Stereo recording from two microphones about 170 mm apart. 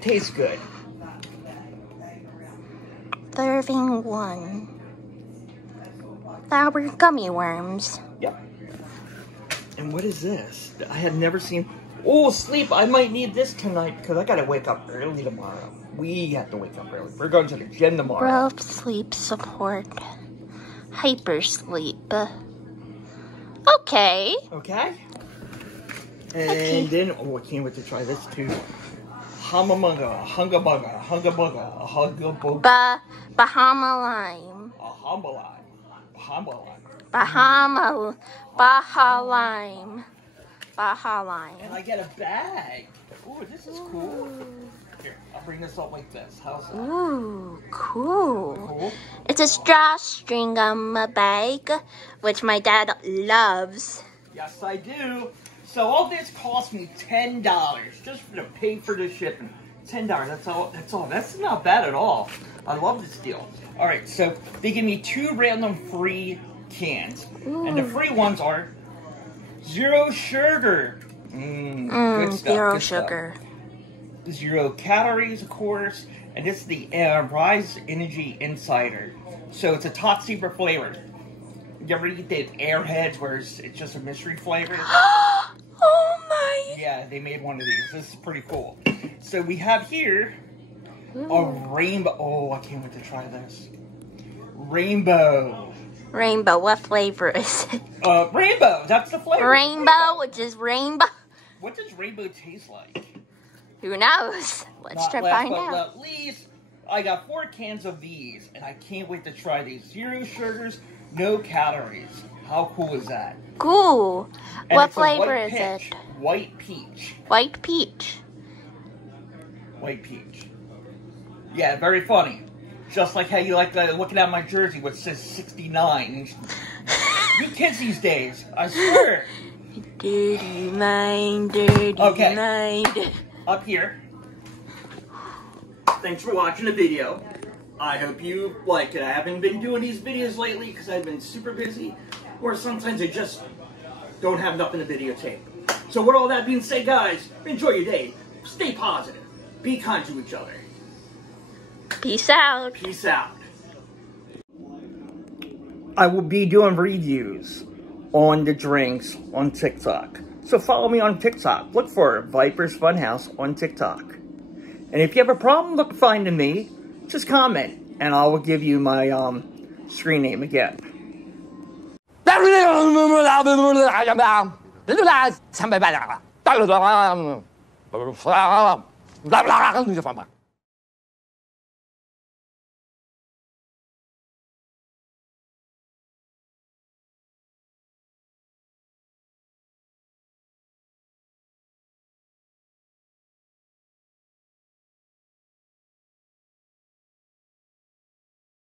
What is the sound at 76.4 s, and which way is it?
Speech, 60° left (ahead or behind).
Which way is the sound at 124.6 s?
60° left (ahead or behind).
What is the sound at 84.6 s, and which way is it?
Wail, 5° left (ahead or behind).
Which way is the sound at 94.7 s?
65° left (ahead or behind).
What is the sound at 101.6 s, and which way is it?
A woman's voice, 55° left (ahead or behind).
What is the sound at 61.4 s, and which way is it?
Speech, centre (ahead or behind).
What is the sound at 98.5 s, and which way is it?
A woman's voice, 60° left (ahead or behind).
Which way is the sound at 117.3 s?
10° left (ahead or behind).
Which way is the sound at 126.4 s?
10° left (ahead or behind).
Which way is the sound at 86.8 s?
55° left (ahead or behind).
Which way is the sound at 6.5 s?
10° left (ahead or behind).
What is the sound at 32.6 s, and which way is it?
Speech, 5° left (ahead or behind).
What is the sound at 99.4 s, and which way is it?
A woman's voice, 5° left (ahead or behind).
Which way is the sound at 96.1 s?
5° left (ahead or behind).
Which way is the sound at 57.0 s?
65° left (ahead or behind).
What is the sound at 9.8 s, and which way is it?
Speech, 65° left (ahead or behind).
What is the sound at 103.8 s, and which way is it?
A woman's voice, 10° left (ahead or behind).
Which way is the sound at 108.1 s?
55° left (ahead or behind).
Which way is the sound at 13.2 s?
35° left (ahead or behind).